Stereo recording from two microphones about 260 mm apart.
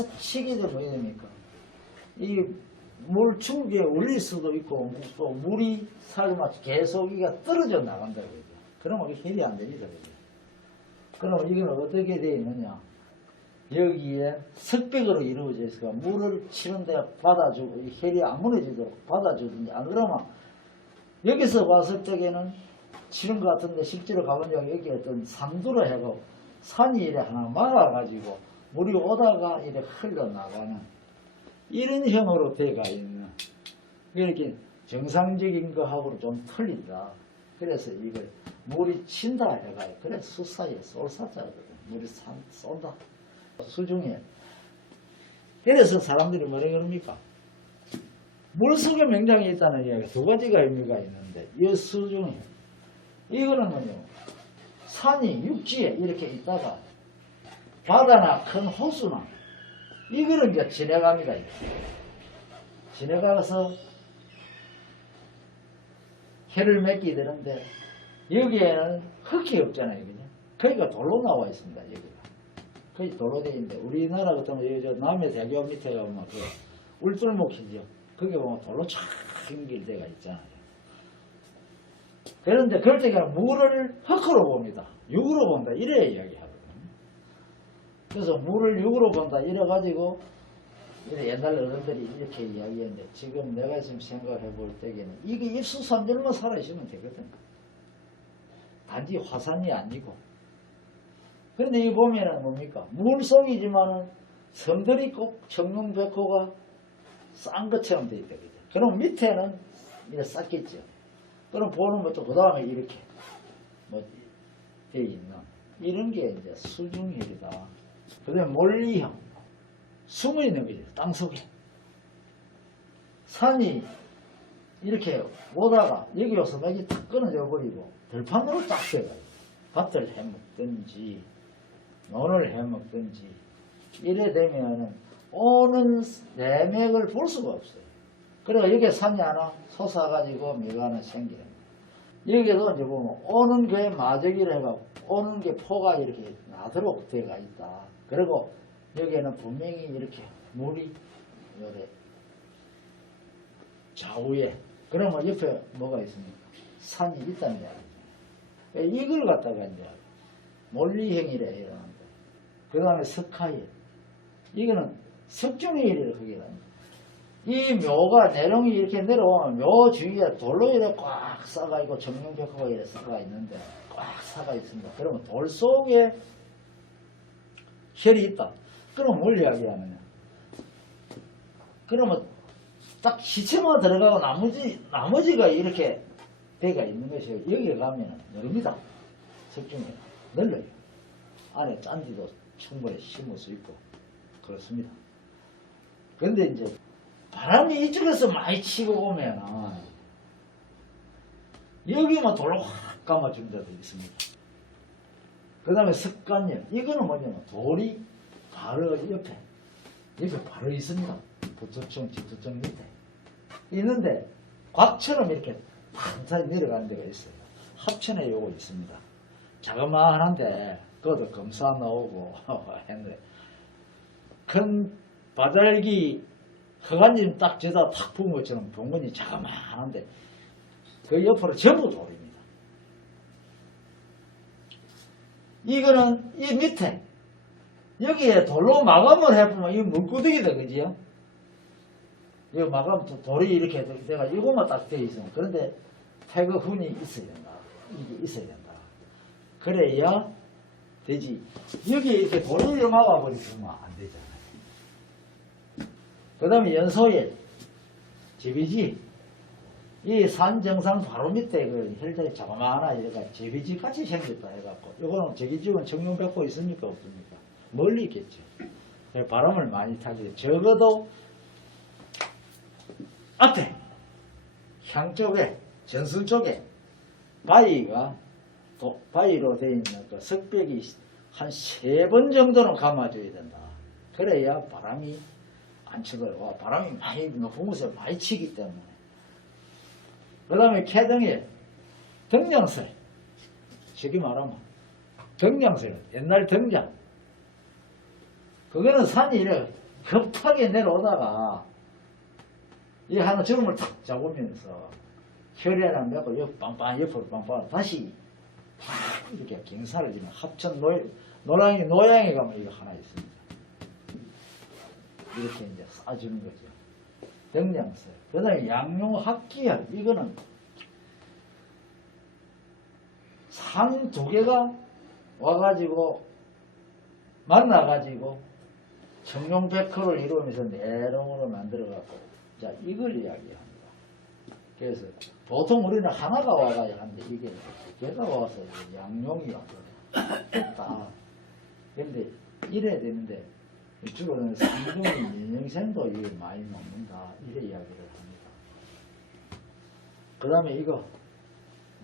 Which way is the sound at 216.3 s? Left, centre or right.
Centre.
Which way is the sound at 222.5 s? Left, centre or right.
Left.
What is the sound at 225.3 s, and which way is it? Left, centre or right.
A man's voice, left.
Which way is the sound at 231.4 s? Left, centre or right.
Left.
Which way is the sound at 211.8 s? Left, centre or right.
Centre.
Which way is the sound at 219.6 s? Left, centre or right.
Left.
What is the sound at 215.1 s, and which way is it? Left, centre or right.
Speech, centre.